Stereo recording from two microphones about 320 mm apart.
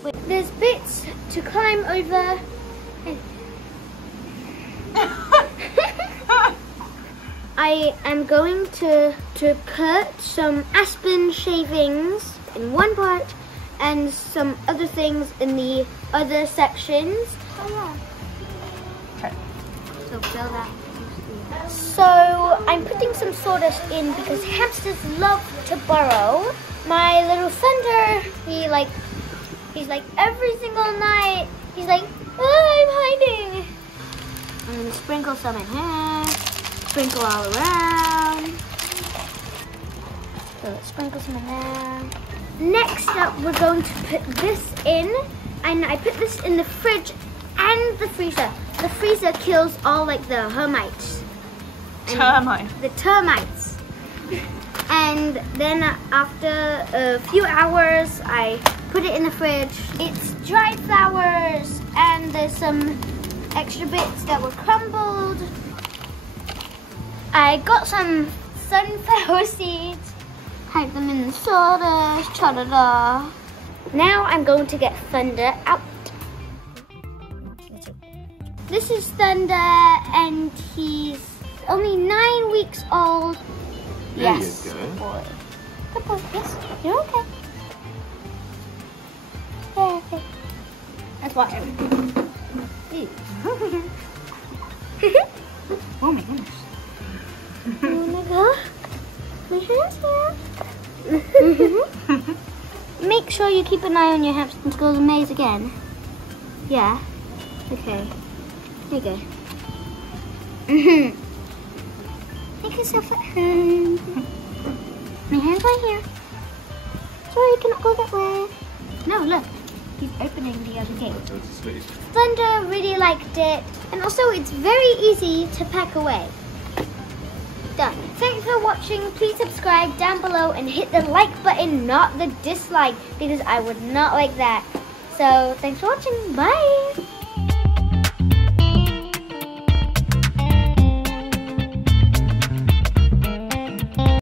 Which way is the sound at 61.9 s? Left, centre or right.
Centre.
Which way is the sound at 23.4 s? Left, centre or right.
Centre.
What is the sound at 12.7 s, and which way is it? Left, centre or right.
Child singing, centre.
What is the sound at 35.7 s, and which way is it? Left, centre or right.
A child's voice, centre.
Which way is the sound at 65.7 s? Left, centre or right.
Centre.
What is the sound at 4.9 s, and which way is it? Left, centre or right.
Laughter, centre.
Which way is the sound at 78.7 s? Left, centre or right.
Centre.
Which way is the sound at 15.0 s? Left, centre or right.
Right.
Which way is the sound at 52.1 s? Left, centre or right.
Centre.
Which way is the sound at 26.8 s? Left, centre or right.
Centre.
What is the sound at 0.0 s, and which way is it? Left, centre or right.
Speech, centre.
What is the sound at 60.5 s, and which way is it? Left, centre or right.
A child's voice, centre.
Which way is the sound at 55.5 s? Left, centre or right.
Centre.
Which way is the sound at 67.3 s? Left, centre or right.
Centre.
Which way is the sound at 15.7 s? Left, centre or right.
Centre.